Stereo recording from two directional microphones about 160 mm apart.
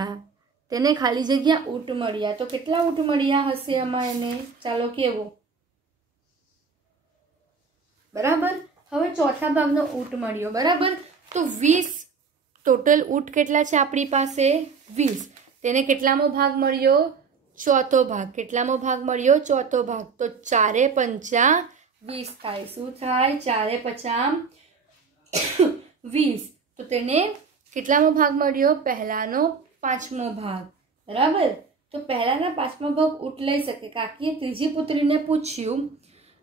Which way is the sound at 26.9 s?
40° right (ahead or behind).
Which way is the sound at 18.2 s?
50° right (ahead or behind).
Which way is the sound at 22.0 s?
40° right (ahead or behind).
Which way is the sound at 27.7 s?
55° right (ahead or behind).